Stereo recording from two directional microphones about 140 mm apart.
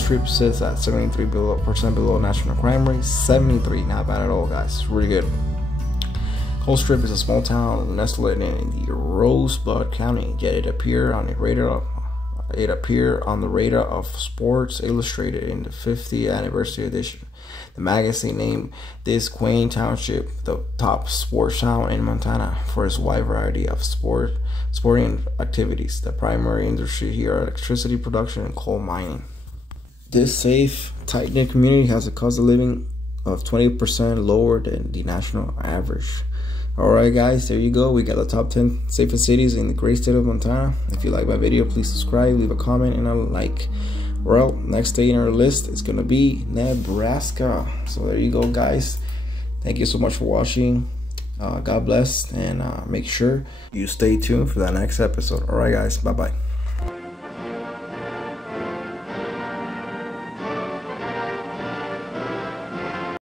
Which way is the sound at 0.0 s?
30° left (ahead or behind).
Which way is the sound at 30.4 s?
45° left (ahead or behind).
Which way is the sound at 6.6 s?
35° left (ahead or behind).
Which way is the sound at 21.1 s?
30° left (ahead or behind).